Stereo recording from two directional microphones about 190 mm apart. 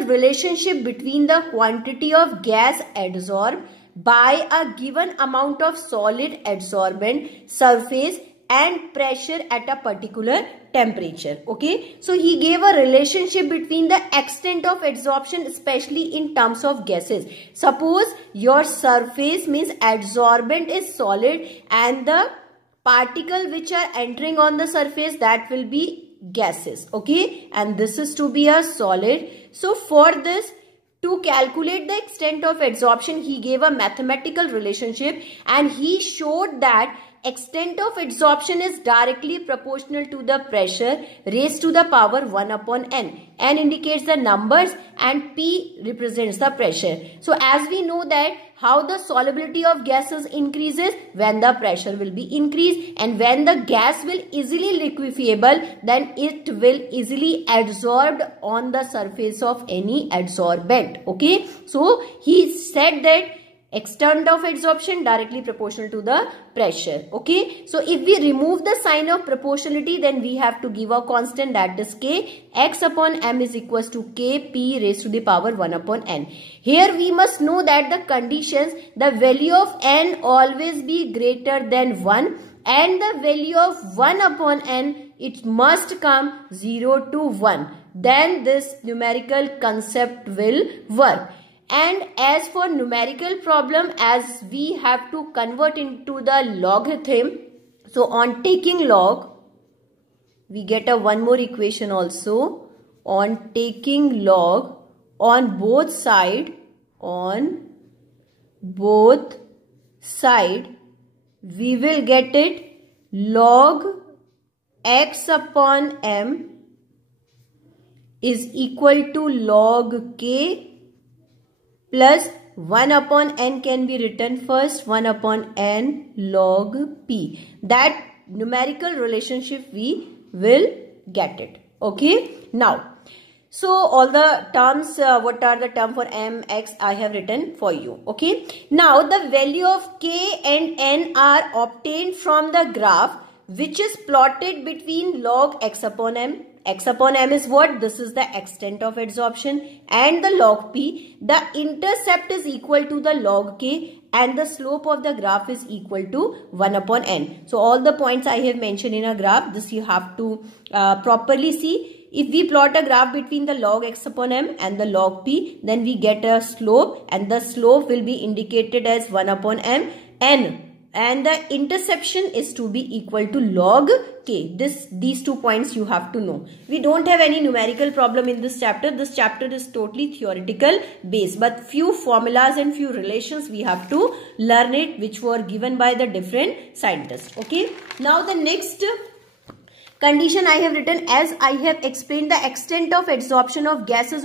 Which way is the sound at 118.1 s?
25° right (ahead or behind).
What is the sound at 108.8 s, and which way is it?
A woman's voice, 20° right (ahead or behind).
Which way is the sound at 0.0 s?
20° right (ahead or behind).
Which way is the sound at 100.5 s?
25° right (ahead or behind).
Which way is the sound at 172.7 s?
25° right (ahead or behind).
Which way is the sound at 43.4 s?
25° right (ahead or behind).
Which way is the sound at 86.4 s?
25° right (ahead or behind).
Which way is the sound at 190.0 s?
25° right (ahead or behind).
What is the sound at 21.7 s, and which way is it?
A woman's voice, 25° right (ahead or behind).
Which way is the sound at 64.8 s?
25° right (ahead or behind).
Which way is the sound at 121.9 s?
25° right (ahead or behind).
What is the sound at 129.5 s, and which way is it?
A woman's voice, 25° right (ahead or behind).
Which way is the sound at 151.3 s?
25° right (ahead or behind).